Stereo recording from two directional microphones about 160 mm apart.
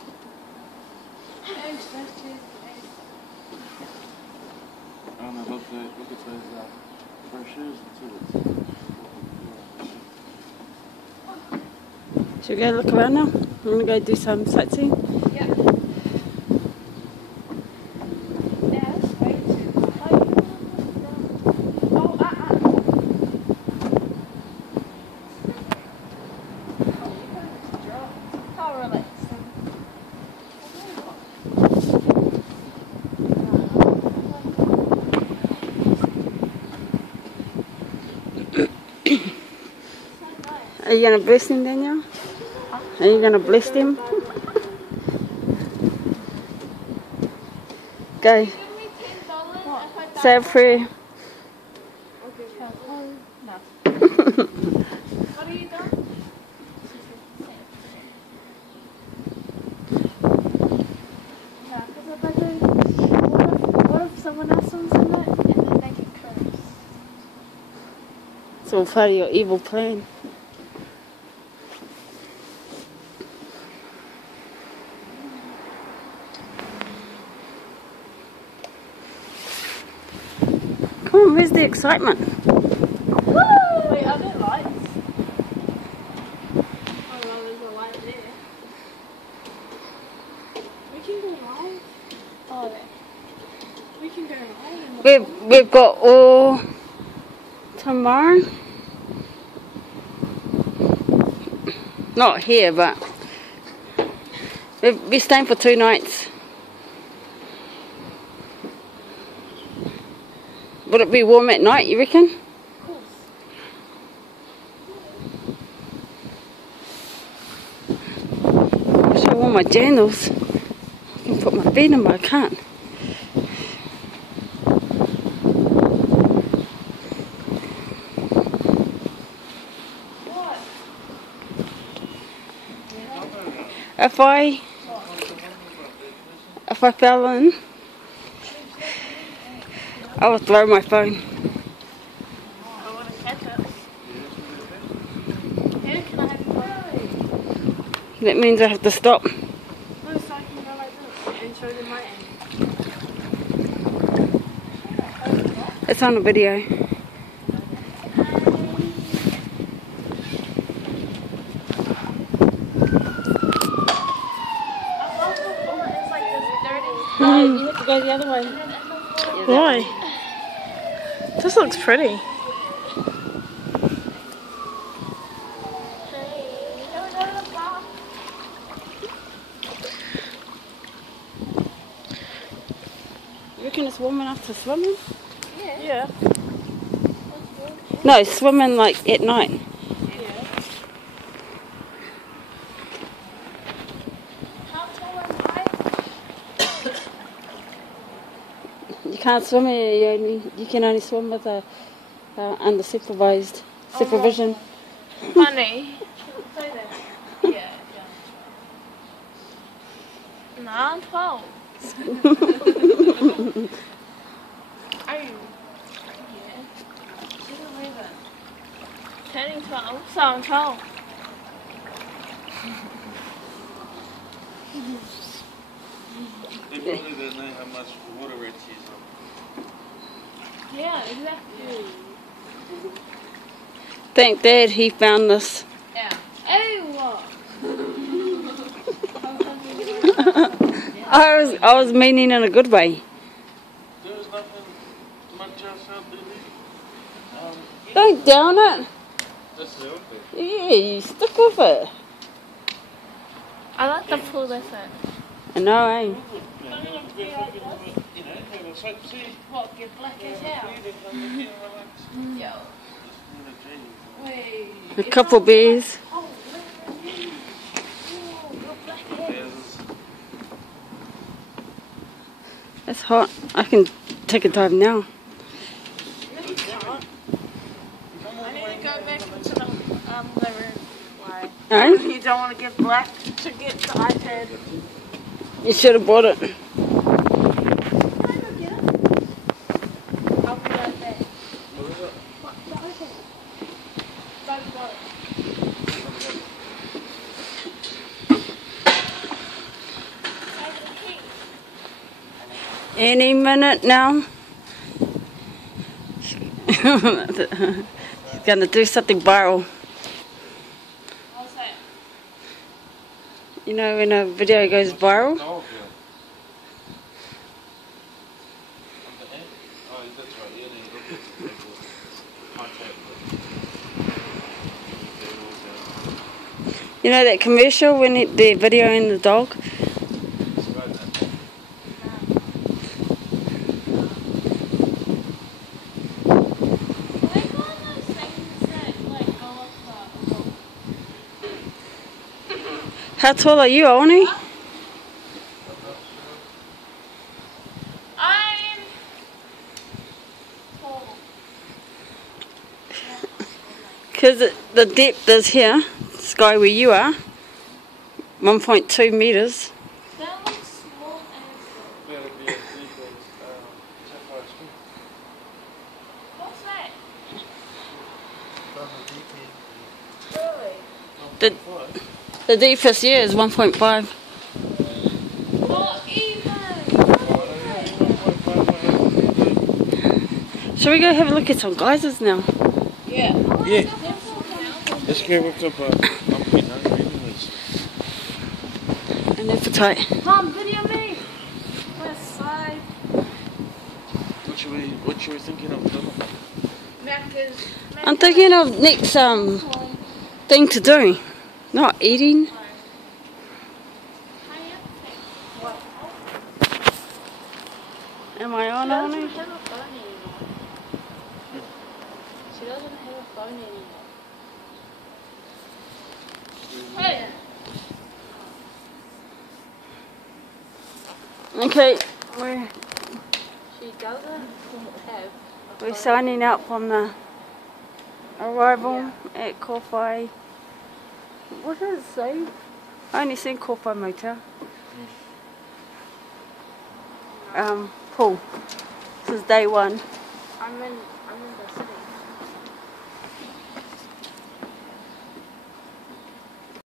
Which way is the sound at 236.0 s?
40° right (ahead or behind).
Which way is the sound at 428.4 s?
5° right (ahead or behind).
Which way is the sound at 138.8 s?
10° left (ahead or behind).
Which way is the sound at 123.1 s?
15° left (ahead or behind).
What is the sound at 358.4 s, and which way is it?
Speech, 15° left (ahead or behind).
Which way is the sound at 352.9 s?
15° left (ahead or behind).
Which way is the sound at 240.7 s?
20° left (ahead or behind).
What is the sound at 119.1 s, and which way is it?
Speech, 10° left (ahead or behind).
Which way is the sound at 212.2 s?
15° left (ahead or behind).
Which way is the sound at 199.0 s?
20° left (ahead or behind).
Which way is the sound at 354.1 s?
10° left (ahead or behind).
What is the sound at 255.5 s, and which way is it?
Speech, 10° left (ahead or behind).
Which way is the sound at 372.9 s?
5° left (ahead or behind).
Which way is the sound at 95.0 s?
10° left (ahead or behind).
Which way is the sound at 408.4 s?
5° right (ahead or behind).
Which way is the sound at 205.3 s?
10° right (ahead or behind).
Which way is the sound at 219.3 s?
10° right (ahead or behind).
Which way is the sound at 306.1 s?
10° left (ahead or behind).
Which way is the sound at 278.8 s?
50° left (ahead or behind).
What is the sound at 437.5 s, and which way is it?
Speech, 5° left (ahead or behind).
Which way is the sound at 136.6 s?
20° left (ahead or behind).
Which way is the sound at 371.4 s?
5° left (ahead or behind).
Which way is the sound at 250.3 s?
10° left (ahead or behind).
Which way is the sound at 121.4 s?
15° left (ahead or behind).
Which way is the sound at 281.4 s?
10° left (ahead or behind).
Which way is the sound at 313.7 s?
15° left (ahead or behind).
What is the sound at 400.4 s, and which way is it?
Speech, 25° left (ahead or behind).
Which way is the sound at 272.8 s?
10° left (ahead or behind).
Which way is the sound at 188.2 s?
Centre (ahead or behind).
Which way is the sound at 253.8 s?
10° right (ahead or behind).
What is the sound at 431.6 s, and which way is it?
Speech, 5° right (ahead or behind).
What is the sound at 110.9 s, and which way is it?
Speech, 10° left (ahead or behind).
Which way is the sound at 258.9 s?
55° left (ahead or behind).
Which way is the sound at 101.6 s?
10° left (ahead or behind).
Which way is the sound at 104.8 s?
10° left (ahead or behind).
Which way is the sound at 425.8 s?
Centre (ahead or behind).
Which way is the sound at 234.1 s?
10° left (ahead or behind).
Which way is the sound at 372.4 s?
20° left (ahead or behind).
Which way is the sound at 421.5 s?
Centre (ahead or behind).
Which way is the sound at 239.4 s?
Centre (ahead or behind).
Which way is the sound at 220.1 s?
15° right (ahead or behind).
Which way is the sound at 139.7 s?
5° left (ahead or behind).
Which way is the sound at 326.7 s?
15° left (ahead or behind).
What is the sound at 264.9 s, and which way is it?
Speech, 10° left (ahead or behind).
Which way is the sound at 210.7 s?
10° right (ahead or behind).